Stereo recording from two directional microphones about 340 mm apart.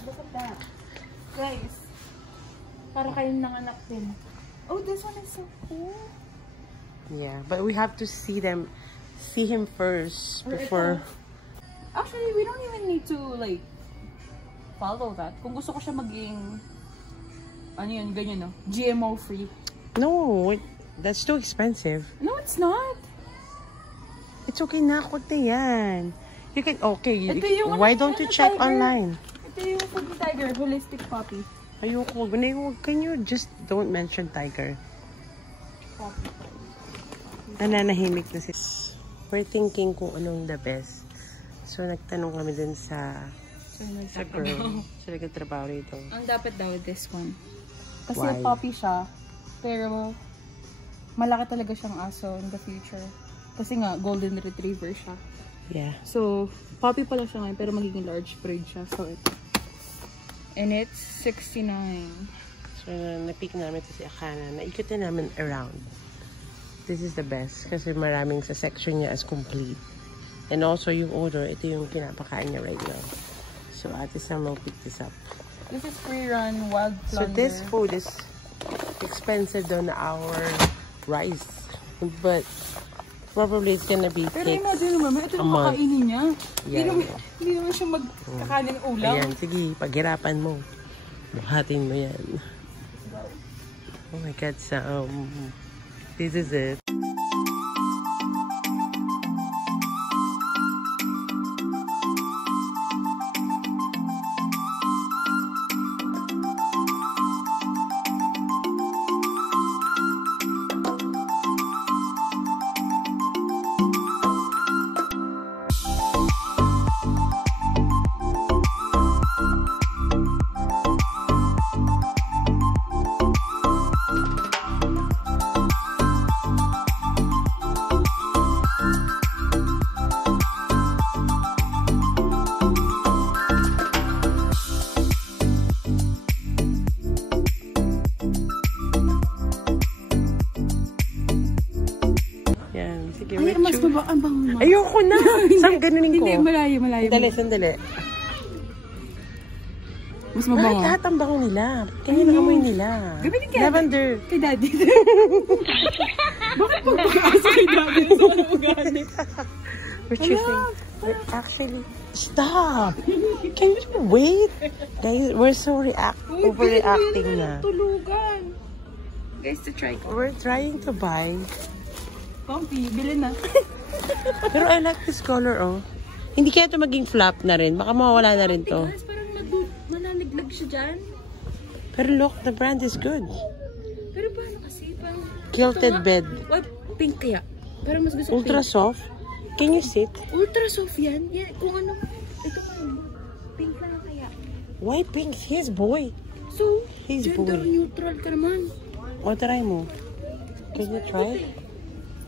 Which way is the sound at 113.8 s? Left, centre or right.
Centre.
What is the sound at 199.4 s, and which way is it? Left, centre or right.
Speech, centre.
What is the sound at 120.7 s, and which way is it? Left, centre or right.
Music, centre.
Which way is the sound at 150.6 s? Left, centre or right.
Centre.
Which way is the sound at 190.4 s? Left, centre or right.
Left.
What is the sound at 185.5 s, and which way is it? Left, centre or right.
Speech, centre.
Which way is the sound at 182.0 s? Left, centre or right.
Centre.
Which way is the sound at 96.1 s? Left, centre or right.
Centre.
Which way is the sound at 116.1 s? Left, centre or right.
Centre.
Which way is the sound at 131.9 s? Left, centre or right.
Centre.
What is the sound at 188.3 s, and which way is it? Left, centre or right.
Speech, centre.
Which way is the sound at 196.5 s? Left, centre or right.
Left.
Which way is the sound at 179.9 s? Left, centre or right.
Left.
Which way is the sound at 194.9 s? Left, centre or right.
Centre.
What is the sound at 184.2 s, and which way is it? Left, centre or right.
Speech, left.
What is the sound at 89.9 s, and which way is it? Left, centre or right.
Speech, centre.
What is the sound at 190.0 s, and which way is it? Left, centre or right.
A woman's voice, left.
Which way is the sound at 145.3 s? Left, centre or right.
Centre.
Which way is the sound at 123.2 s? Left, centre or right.
Centre.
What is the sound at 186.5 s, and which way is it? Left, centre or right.
Speech, left.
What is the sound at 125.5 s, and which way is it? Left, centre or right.
Music, centre.